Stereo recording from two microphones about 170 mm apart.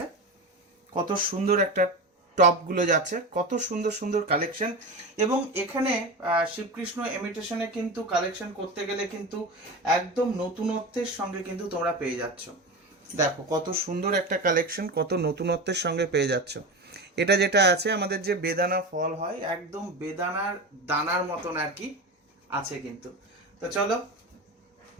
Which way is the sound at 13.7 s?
55° right (ahead or behind).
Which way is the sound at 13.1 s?
20° right (ahead or behind).